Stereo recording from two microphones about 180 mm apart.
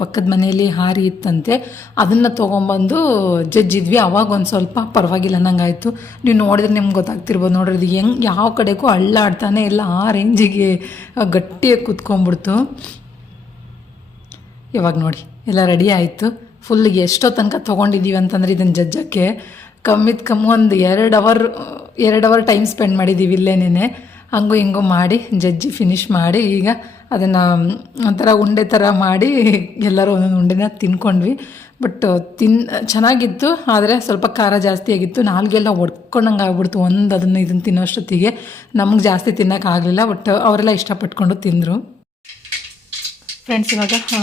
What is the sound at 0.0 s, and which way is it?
A woman's voice, 20° left (ahead or behind).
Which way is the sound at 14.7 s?
15° left (ahead or behind).